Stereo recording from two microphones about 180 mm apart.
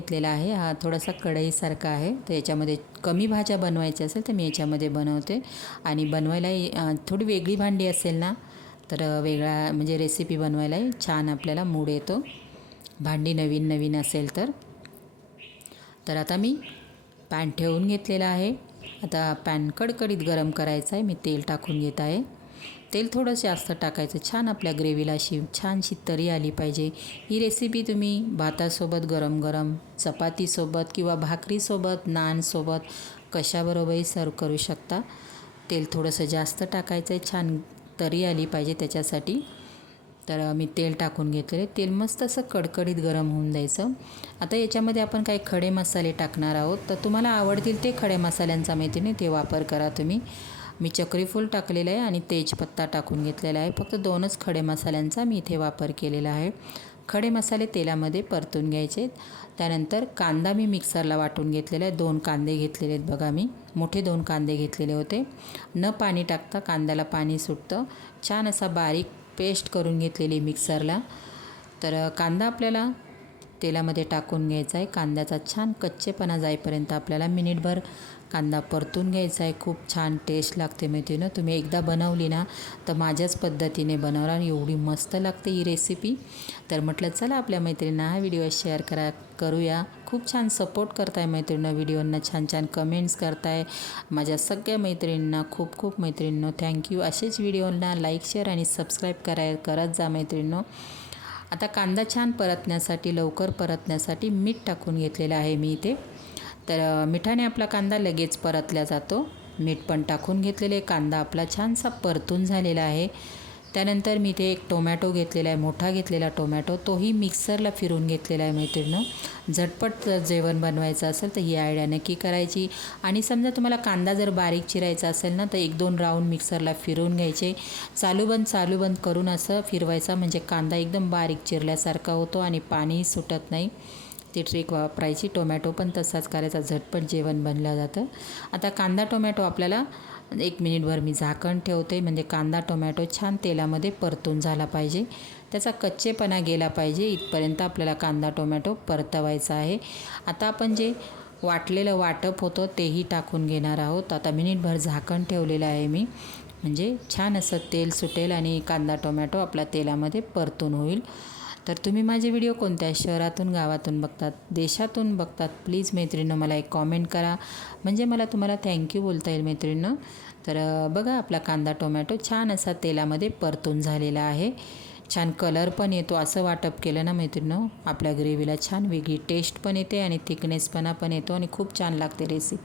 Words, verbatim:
घेतलेला आहे, हा थोडासा कढईसारखा आहे. तर याच्यामध्ये कमी भाज्या बनवायच्या असेल तर मी याच्यामध्ये बनवते. आणि बनवायला थोडी वेगळी भांडी असेल ना तर वेगळा म्हणजे रेसिपी बनवायलाही छान आपल्याला मूड येतो, भांडी नवीन नवीन असेल तर. तर आता मी पॅन ठेवून घेतलेला आहे. आता पॅन कडकडीत गरम करायचं आहे. मी तेल टाकून घेत आहे. तेल थोडं जास्त टाकायचं, छान आपल्या ग्रेव्हीला अशी छानशी तरी आली पाहिजे. ही रेसिपी तुम्ही भातासोबत गरम गरम, चपातीसोबत किंवा भाकरीसोबत, नानसोबत कशाबरोबरही सर्व करू शकता. तेल थोडंसं जास्त टाकायचं आहे, छान तरी आली पाहिजे त्याच्यासाठी. तर मी तेल टाकून घेतलेले. तेल मस्त असं कडकडीत गरम होऊन द्यायचं. आता याच्यामध्ये आपण काही खडे मसाले टाकणार आहोत. तर तुम्हाला आवडतील ते खडे मसाल्यांचा मैत्रिणी ते वापर करा तुम्ही. मी चक्रीफूल टाकलेलं आहे आणि तेजपत्ता टाकून घेतलेला आहे. फक्त दोनच खडे मसाल्यांचा मी इथे वापर केलेला आहे. खडे मसाले तेलामध्ये परतून घ्यायचे. त्यानंतर कांदा मी मिक्सरला वाटून घेतलेला आहे. दोन कांदे घेतलेले आहेत बघा, मी मोठे दोन कांदे घेतलेले होते. न पाणी टाकता, कांद्याला पाणी सुटतं, छान असा बारीक पेस्ट करून घेतलेली मिक्सरला. तर कांदा आपल्याला तेलामध्ये टाकून घ्यायचा आहे. कांद्याचा छान कच्चेपणा जाईपर्यंत आपल्याला मिनिटभर कांदा परतून घ्यायचा आहे. खूप छान टेस्ट लागते माहिती ना. तुम्ही एकदा बनवली ना तर माझ्याच पद्धतीने बनवणार, एवढी मस्त लागते ही रेसिपी. तर म्हटलं चला आपल्या मैत्रिणींना हा व्हिडिओ शेअर करा करूया. खूप छान सपोर्ट करताय मैत्रिणींना, व्हिडिओंना छान छान कमेंट्स करताय. माझ्या सगळ्या मैत्रिणींना खूप खूप मैत्रिणींनो थँक्यू. असेच व्हिडिओंना लाईक, शेअर आणि सबस्क्राईब कराय करत जा मैत्रिणींनो. आता कांदा छान परतण्यासाठी, लवकर परतण्यासाठी मीठ टाकून घेतलेलं आहे मी इथे. तर मिठाने आपला कांदा लगेच परतला जातो. मीठ पण टाकून घेतलेले. कांदा आपला छानसा परतून झालेला आहे. त्यानंतर मी इथे एक टोमॅटो घेतलेला आहे, मोठा घेतलेला टोमॅटो, तोही मिक्सरला फिरून घेतलेला आहे मैत्रिणींनो. झटपट जेवण बनवायचं असेल तर ही आयडिया नक्की करायची. आणि समजा तुम्हाला कांदा जर बारीक चिरायचा असेल ना तर एक दोन राऊंड मिक्सरला फिरून घ्यायचे. चालू बंद चालू बंद करून असं फिरवायचा, म्हणजे कांदा एकदम बारीक चिरल्यासारखा होतो आणि पाणी सुटत नाही. ती ट्रिक वापरायची. टोमॅटो पण तसाच करायचा, झटपट जेवण बनलं जातं. आता कांदा टोमॅटो आपल्याला एक मिनिटभर मी झाकण ठेवते, म्हणजे कांदा टोमॅटो छान तेलामध्ये परतून झाला पाहिजे, त्याचा कच्चेपणा गेला पाहिजे, इथपर्यंत आपल्याला कांदा टोमॅटो परतवायचा आहे. आता आपण जे वाटलेलं वाटप होतं तेही टाकून घेणार आहोत. आता मिनिटभर झाकण ठेवलेलं आहे मी, म्हणजे छान असं तेल सुटेल आणि कांदा टोमॅटो आपल्या तेलामध्ये परतून होईल. तर तुम्ही माझे व्हिडिओ कोणत्या शहरातून, गावातून बघतात, देशातून बघतात, प्लीज मैत्रिणींनो मला एक कॉमेंट करा, म्हणजे मला तुम्हाला थँक्यू बोलता येईल मैत्रिणींनो. तर बघा आपला कांदा टोमॅटो छान असा तेलामध्ये परतून झालेला आहे. छान कलर पण येतो. असं वाटप केलं ना मैत्रिणींनो आपल्या ग्रेव्हीला छान वेगळी टेस्ट पण येते आणि थिकनेसपणा पण येतो आणि खूप छान लागते रेसिपी.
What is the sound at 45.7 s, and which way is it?
A woman's voice, 55° left (ahead or behind).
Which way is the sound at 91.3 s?
50° left (ahead or behind).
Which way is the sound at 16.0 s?
55° left (ahead or behind).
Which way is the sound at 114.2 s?
55° left (ahead or behind).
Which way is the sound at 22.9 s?
50° left (ahead or behind).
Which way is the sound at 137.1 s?
50° left (ahead or behind).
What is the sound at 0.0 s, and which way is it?
A woman's voice, 50° left (ahead or behind).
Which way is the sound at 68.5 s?
50° left (ahead or behind).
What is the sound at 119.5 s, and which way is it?
Speech, 50° left (ahead or behind).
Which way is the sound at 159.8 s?
50° left (ahead or behind).